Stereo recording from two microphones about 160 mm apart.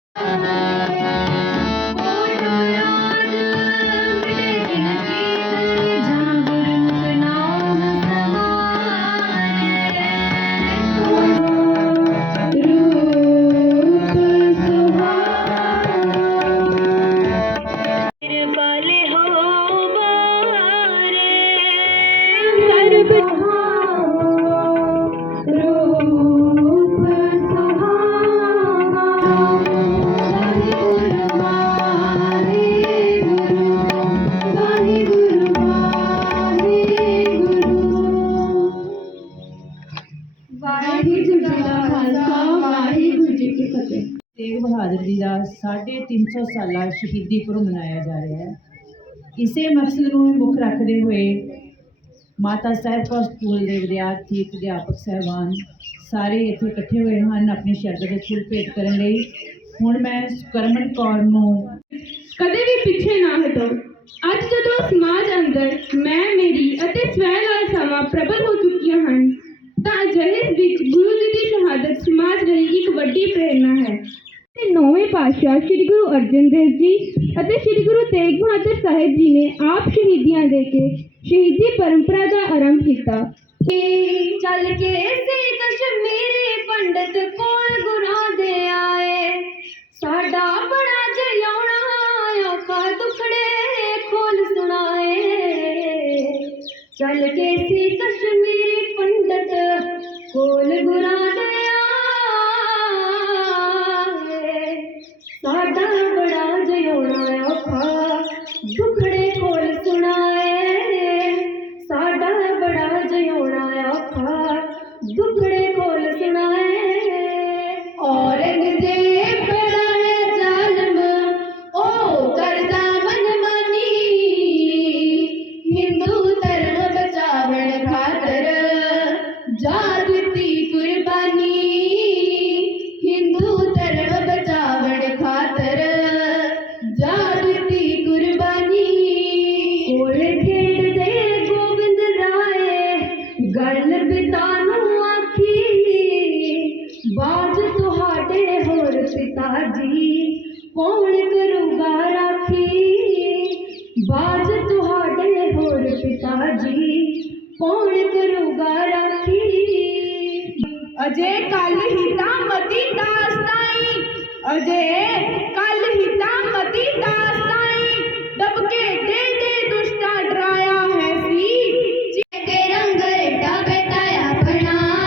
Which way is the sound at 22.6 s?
40° right (ahead or behind).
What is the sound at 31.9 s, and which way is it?
Music, 30° left (ahead or behind).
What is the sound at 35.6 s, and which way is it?
Music, 25° left (ahead or behind).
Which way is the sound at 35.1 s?
10° left (ahead or behind).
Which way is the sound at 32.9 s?
25° left (ahead or behind).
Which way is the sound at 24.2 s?
20° right (ahead or behind).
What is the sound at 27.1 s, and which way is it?
Music, 15° right (ahead or behind).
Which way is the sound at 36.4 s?
25° left (ahead or behind).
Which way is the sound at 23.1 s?
30° right (ahead or behind).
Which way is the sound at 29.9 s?
30° left (ahead or behind).